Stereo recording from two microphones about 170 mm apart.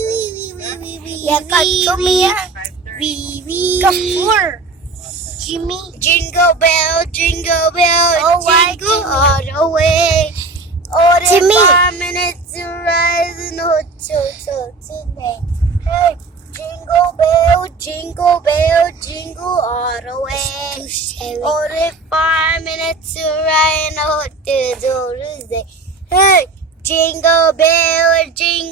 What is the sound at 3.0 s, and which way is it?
Child singing, 5° right (ahead or behind).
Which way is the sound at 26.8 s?
15° left (ahead or behind).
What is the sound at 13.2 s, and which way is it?
Child singing, 65° left (ahead or behind).